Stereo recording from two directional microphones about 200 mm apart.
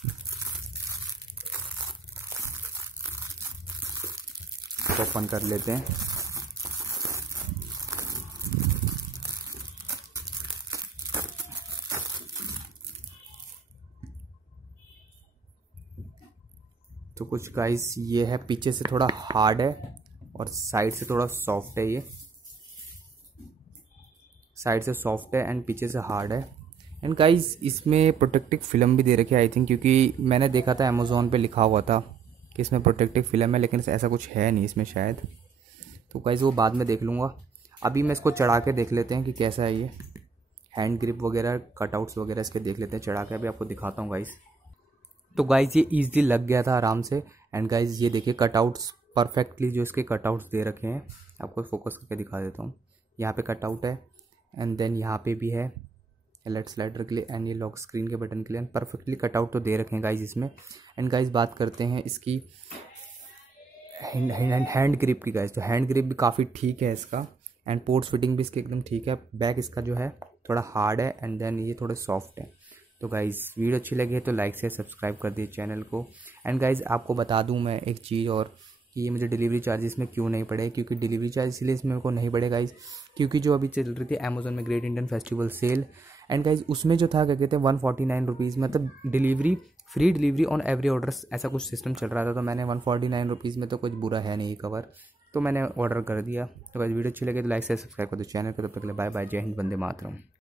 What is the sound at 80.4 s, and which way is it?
Speech, 15° right (ahead or behind).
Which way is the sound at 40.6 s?
20° right (ahead or behind).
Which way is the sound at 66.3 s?
35° right (ahead or behind).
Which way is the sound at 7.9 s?
15° right (ahead or behind).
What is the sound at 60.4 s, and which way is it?
Speech, 15° right (ahead or behind).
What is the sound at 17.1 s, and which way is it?
Speech, 15° right (ahead or behind).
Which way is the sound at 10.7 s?
15° right (ahead or behind).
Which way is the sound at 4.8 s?
15° right (ahead or behind).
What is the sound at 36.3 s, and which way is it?
Speech, 25° right (ahead or behind).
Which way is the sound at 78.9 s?
15° right (ahead or behind).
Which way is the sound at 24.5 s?
15° right (ahead or behind).